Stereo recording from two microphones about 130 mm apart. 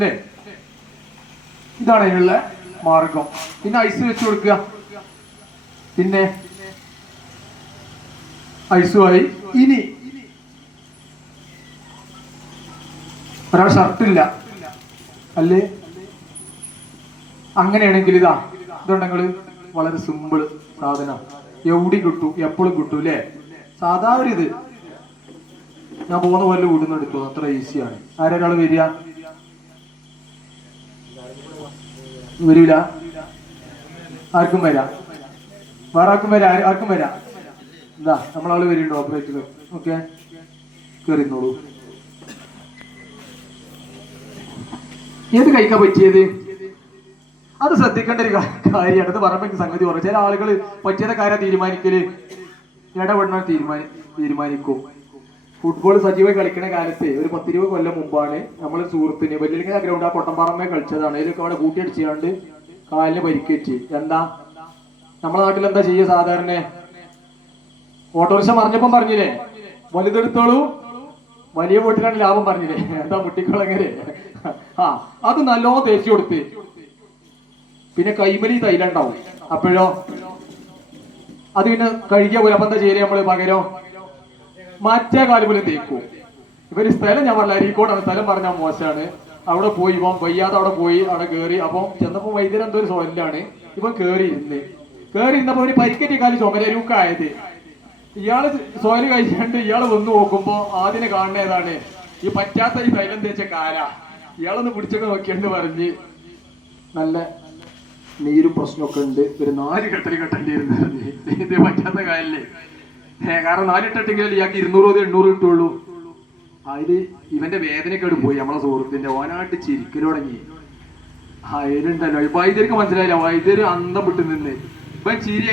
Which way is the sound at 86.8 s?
35° left (ahead or behind).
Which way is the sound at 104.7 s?
30° left (ahead or behind).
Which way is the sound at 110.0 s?
5° right (ahead or behind).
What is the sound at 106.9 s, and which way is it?
A man's voice, 30° left (ahead or behind).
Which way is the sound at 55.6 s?
15° left (ahead or behind).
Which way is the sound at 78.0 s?
35° left (ahead or behind).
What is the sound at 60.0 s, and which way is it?
Speech, 35° left (ahead or behind).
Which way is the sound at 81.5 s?
35° left (ahead or behind).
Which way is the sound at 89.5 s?
30° left (ahead or behind).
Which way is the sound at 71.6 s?
40° left (ahead or behind).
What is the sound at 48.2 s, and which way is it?
Speech, centre (ahead or behind).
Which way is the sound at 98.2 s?
25° left (ahead or behind).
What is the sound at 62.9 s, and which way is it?
A man's voice, 30° left (ahead or behind).